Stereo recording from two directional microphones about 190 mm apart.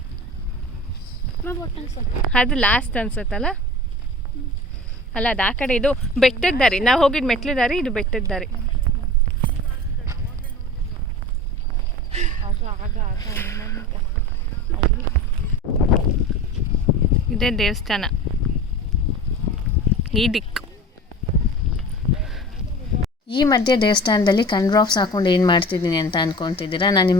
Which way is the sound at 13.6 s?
15° left (ahead or behind).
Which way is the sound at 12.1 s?
35° right (ahead or behind).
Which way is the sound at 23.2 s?
20° left (ahead or behind).